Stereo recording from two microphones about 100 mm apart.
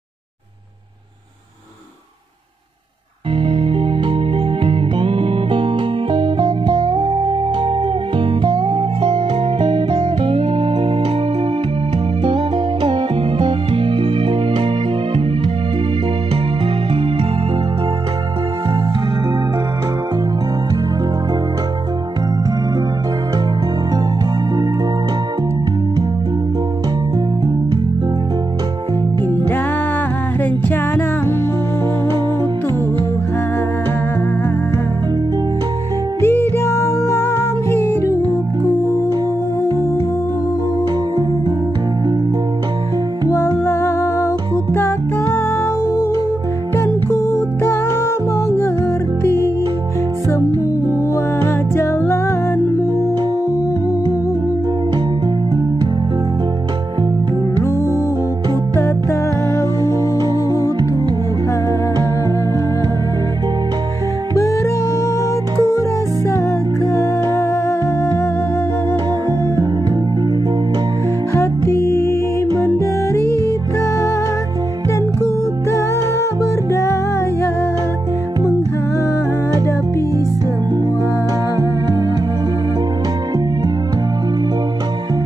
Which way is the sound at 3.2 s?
65° right (ahead or behind).